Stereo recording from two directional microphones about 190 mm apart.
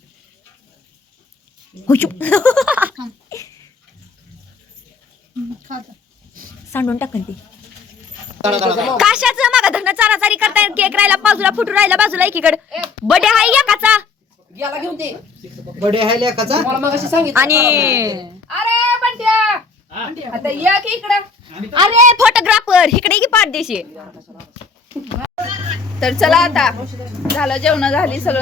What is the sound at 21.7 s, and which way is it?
Speech, 25° right (ahead or behind).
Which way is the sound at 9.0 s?
5° right (ahead or behind).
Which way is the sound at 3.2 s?
15° left (ahead or behind).